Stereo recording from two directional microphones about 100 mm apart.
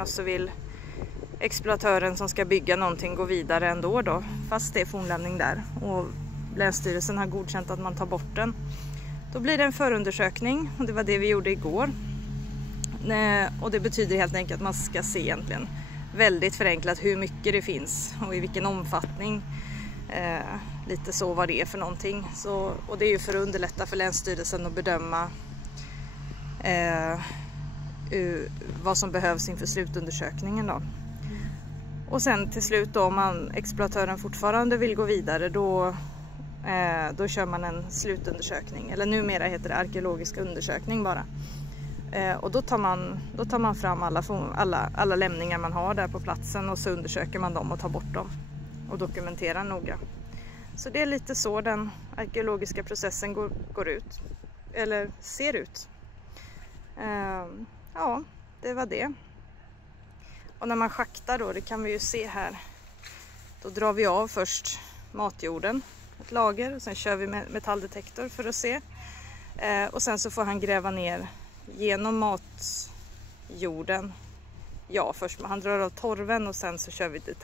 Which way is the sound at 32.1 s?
25° right (ahead or behind).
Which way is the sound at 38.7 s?
35° right (ahead or behind).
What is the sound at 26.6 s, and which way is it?
Speech, 30° right (ahead or behind).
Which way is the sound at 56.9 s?
30° right (ahead or behind).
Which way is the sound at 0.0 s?
25° right (ahead or behind).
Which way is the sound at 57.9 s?
30° right (ahead or behind).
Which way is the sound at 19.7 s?
25° right (ahead or behind).